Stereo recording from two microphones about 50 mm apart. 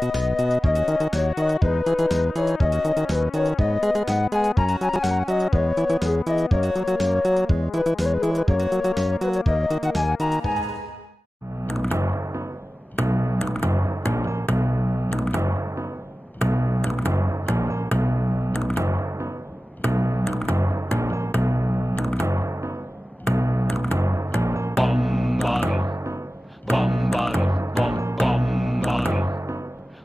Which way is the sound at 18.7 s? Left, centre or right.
Right.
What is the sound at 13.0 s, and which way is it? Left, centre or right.
Music, right.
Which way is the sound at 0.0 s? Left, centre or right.
Centre.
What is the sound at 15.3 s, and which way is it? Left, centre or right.
Music, right.